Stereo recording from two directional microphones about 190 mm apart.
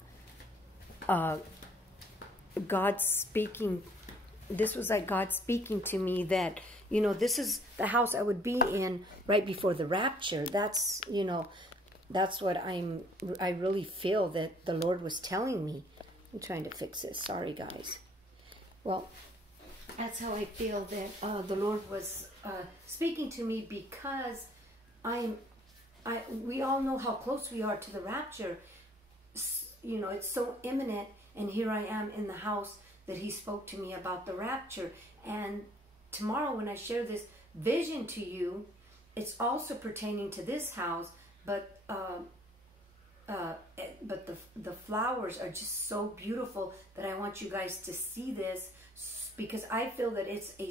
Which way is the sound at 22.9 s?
15° right (ahead or behind).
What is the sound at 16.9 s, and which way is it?
Speech, 25° right (ahead or behind).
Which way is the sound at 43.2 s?
15° right (ahead or behind).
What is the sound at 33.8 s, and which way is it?
Speech, 10° right (ahead or behind).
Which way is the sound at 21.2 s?
35° right (ahead or behind).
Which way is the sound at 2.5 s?
10° left (ahead or behind).